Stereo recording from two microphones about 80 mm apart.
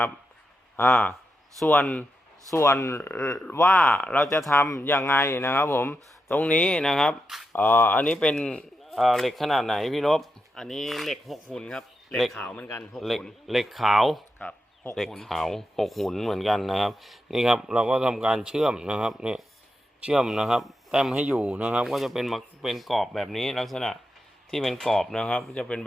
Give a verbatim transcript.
ครับอ่าส่วนส่วนว่าเราจะทำยังไงนะครับผมตรงนี้นะครับอ่าอันนี้เป็นอ่าเหล็กขนาดไหนพี่ลบอันนี้เหล็กหกหุ่นครับเหล็กขาวเหมือนกันหกหุ่นเหล็กขาวครับเหล็กขาวหกหุ่นเหมือนกันนะครับนี่ครับเราก็ทำการเชื่อมนะครับนี่เชื่อมนะครับแต้มให้อยู่นะครับก็จะเป็นมาเป็นกรอบแบบนี้ลักษณะที่เป็นกรอบนะครับจะเป็น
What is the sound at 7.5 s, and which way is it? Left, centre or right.
A man's voice, left.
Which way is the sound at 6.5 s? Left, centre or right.
Centre.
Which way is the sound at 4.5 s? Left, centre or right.
Left.